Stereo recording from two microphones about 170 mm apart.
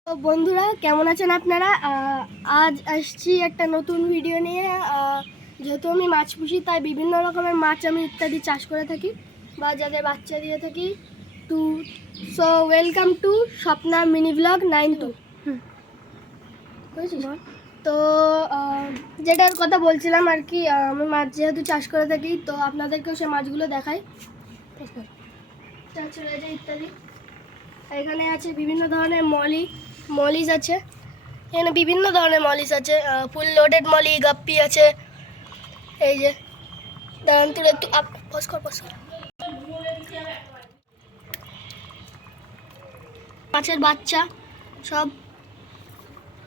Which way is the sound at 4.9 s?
25° left (ahead or behind).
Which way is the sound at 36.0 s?
40° left (ahead or behind).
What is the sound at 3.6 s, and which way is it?
Speech, 20° left (ahead or behind).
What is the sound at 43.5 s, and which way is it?
Speech, 35° left (ahead or behind).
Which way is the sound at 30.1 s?
45° left (ahead or behind).